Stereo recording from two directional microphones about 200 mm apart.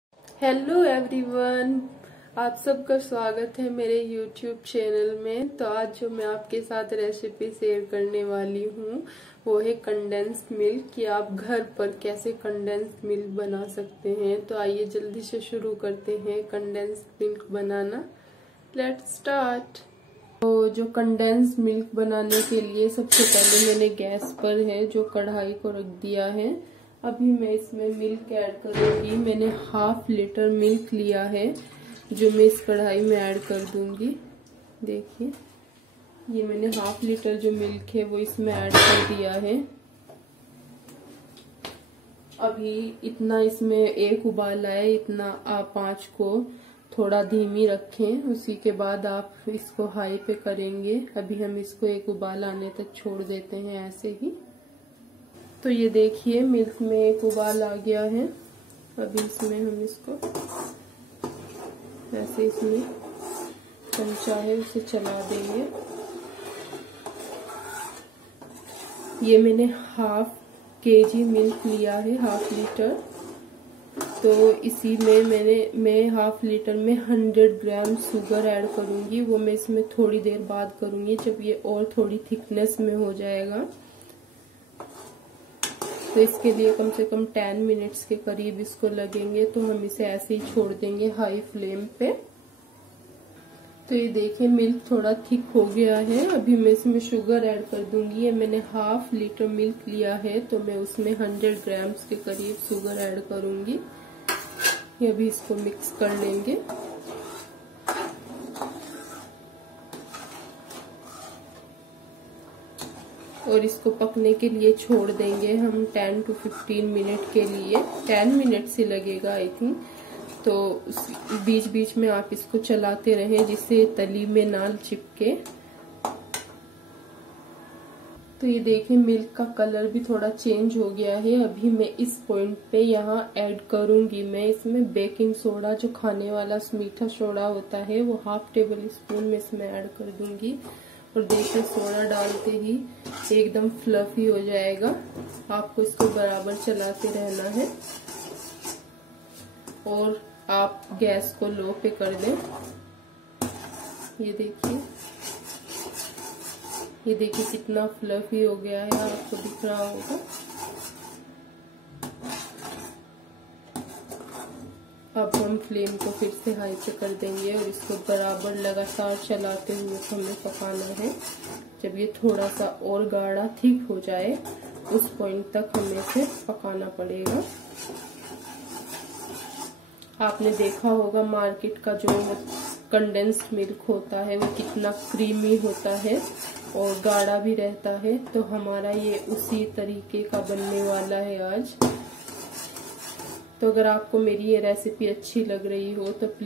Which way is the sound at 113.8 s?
50° right (ahead or behind).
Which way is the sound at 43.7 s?
25° right (ahead or behind).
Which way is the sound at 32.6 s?
50° right (ahead or behind).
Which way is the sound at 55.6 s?
5° right (ahead or behind).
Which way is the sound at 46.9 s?
25° right (ahead or behind).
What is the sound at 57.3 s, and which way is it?
Speech, 20° right (ahead or behind).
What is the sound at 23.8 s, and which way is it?
Speech, 35° right (ahead or behind).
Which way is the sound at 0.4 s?
5° left (ahead or behind).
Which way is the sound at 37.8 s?
30° right (ahead or behind).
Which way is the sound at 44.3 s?
40° right (ahead or behind).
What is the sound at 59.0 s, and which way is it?
Speech, 40° right (ahead or behind).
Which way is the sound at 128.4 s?
15° right (ahead or behind).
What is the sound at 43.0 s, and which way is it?
Speech, 25° right (ahead or behind).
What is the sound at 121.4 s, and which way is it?
Speech, 45° right (ahead or behind).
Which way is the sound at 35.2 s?
35° right (ahead or behind).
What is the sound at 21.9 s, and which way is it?
Speech, 15° right (ahead or behind).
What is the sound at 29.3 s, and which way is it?
Speech, 25° right (ahead or behind).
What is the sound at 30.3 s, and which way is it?
Speech, 45° right (ahead or behind).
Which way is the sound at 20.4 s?
15° right (ahead or behind).